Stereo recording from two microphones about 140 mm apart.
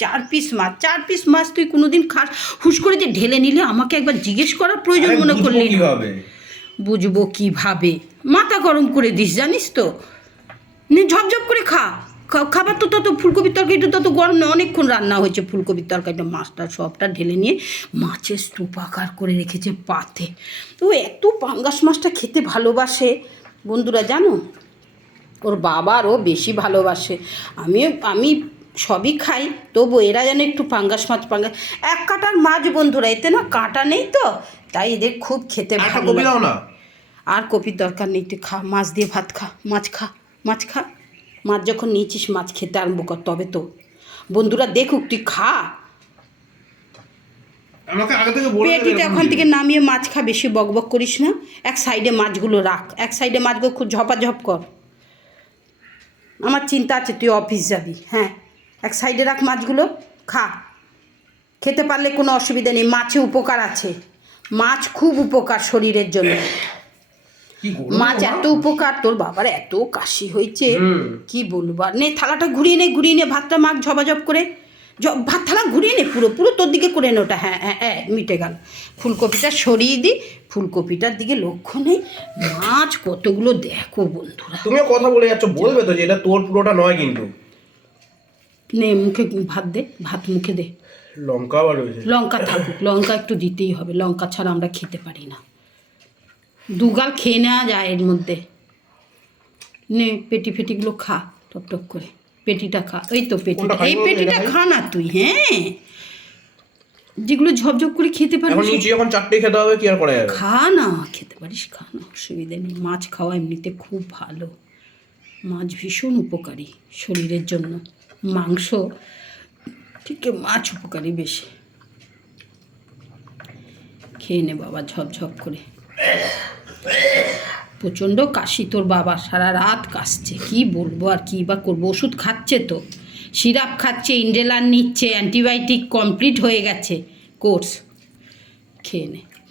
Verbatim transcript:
চার পিস মাছ চার পিস মাছ তুই কোনোদিন খাস? হুশ করে যে ঢেলে নিলে আমাকে একবার জিজ্ঞেস করার প্রয়োজন মনে করলি? বুঝবো কিভাবে? মাথা গরম করে দিস জানিস তো। নে ঝপঝপ করে খা। খাবার তো তত ফুলকপির তরকারিটা তত গরম না, অনেকক্ষণ রান্না হয়েছে ফুলকপির তরকারিটা। মাছটা সবটা ঢেলে নিয়ে মাছের স্তূপাকার করে রেখেছে পাতে। তো এত পাঙ্গাস মাছটা খেতে ভালোবাসে বন্ধুরা জানো, ওর বাবারও বেশি ভালোবাসে। আমিও আমি সবই খাই, তবু এরা যেন একটু পাঙ্গাস মাছ পাঙ্গাস এক কাটার মাছ বন্ধুরা, এতে না কাঁটা নেই তো, তাই এদের খুব খেতে ভালো লাগে। আর কপির দরকার নেই, তুই খা, মাছ দিয়ে ভাত খা, মাছ খা, মাছ খা। মাছ যখন নিয়েছিস মাছ খেতে আরম্ভ কর, তবে তো বন্ধুরা দেখুক, তুই খা। পেটিটা ওখান থেকে নামিয়ে মাছ খা, বেশি বকবক করিস না। এক সাইডে মাছগুলো রাখ, এক সাইডে মাছগুলো খুব ঝপাঝপ কর। আমার চিন্তা আছে তুই অফিস যাবি, হ্যাঁ এক সাইডে রাখ মাছগুলো, খা। খেতে পারলে কোনো অসুবিধা নেই, মাছে উপকার আছে, মাছ খুব উপকার শরীরের জন্য। মাছ এত উপকার, তোর বাবার এত কাশি হয়েছে কি বলবো। নে থালাটা ঘুরিয়ে নে, ঘুরিয়ে নে, ভাতটা মাখ ঝপাঝপ করে, ভাত থালা ঘুরিয়ে নে, পুরো পুরো তোর দিকে করে নে ওটা। হ্যাঁ হ্যাঁ হ্যাঁ মিটে গেল। ফুলকপিটা সরিয়ে দিই, ফুলকপিটার দিকে লক্ষ্য নেই। মাছ কতগুলো দেখো বন্ধুরা। তুমি কথা বলে যাচ্ছ, বলবে তো যে এটা তোর পুরোটা নয় কিন্তু। নে মুখে ভাত দে, ভাত মুখে দে। লঙ্কা আবার রয়েছে, লঙ্কা থাকুক, লঙ্কা একটু দিতেই হবে, লঙ্কা ছাড়া আমরা খেতে পারি না। দুগাল খেয়ে নেওয়া যায় এর মধ্যে। নে পেটি ফেটিগুলো খা টপ টপ করে, পেটিটা খা। ওই তো পেটিটা, এই পেটিটা খা না তুই, হ্যাঁ যেগুলো ঝপঝপ করে খেতে পারিস। এখন চারটে খেতে হবে, কি আর করা যাবে? খা না, খেতে পারিস খা না, অসুবিধা নেই। মাছ খাওয়া এমনিতে খুব ভালো, মাছ ভীষণ উপকারী শরীরের জন্য। মাংস ঠিক মাছ উপকারী বেশি। খেয়ে নে বাবা ঝপঝপ করে। প্রচণ্ড কাশি তোর বাবা, সারা রাত কাশছে, কি বলবো আর কি বা করবো। ওষুধ খাচ্ছে তো, সিরাপ খাচ্ছে, ইনহেলার নিচ্ছে, অ্যান্টিবায়োটিক কমপ্লিট হয়ে গেছে কোর্স। খেয়ে নে।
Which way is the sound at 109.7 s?
30° left (ahead or behind).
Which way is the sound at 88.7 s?
40° left (ahead or behind).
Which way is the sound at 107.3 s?
45° left (ahead or behind).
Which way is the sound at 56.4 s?
20° left (ahead or behind).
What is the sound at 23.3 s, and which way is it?
Speech, 35° left (ahead or behind).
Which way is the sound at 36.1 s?
45° left (ahead or behind).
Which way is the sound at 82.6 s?
40° left (ahead or behind).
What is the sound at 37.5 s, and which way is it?
A woman's voice, 50° left (ahead or behind).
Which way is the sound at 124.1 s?
45° left (ahead or behind).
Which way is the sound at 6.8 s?
45° left (ahead or behind).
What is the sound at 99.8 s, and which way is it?
Speech, 45° left (ahead or behind).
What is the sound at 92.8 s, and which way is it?
Speech, 35° left (ahead or behind).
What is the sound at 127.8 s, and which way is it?
Speech, 45° left (ahead or behind).